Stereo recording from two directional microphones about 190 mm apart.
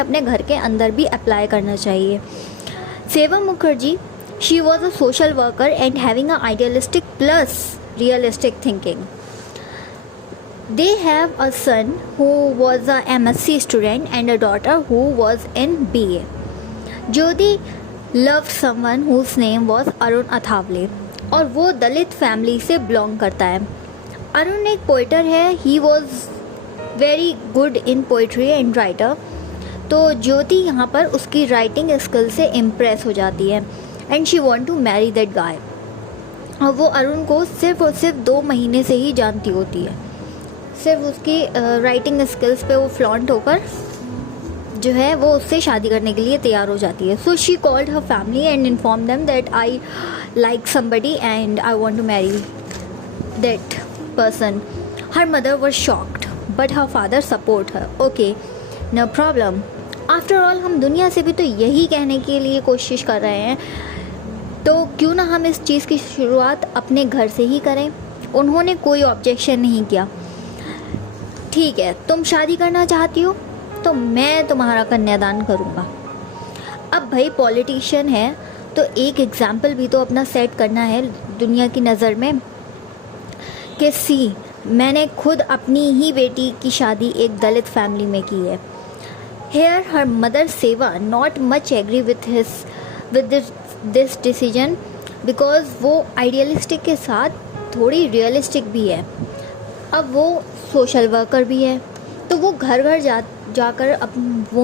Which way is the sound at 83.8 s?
55° left (ahead or behind).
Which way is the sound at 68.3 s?
55° left (ahead or behind).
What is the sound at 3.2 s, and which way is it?
A woman's voice, 55° left (ahead or behind).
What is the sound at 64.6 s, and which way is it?
A woman's voice, 55° left (ahead or behind).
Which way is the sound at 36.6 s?
60° left (ahead or behind).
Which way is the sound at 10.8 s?
55° left (ahead or behind).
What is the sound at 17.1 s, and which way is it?
A woman's voice, 55° left (ahead or behind).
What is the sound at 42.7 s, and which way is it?
A woman's voice, 55° left (ahead or behind).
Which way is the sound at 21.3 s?
55° left (ahead or behind).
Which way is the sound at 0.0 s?
55° left (ahead or behind).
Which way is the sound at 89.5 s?
60° left (ahead or behind).